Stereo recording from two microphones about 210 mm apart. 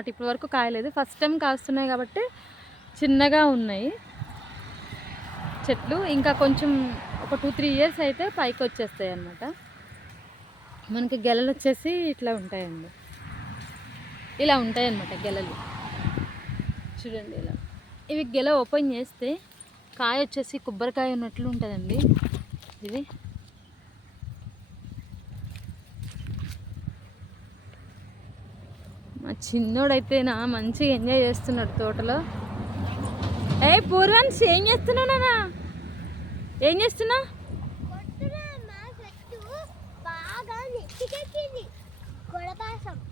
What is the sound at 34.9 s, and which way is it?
Speech, 5° right (ahead or behind).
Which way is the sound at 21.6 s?
Centre (ahead or behind).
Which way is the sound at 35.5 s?
55° right (ahead or behind).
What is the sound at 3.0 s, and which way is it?
Speech, centre (ahead or behind).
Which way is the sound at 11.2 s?
10° right (ahead or behind).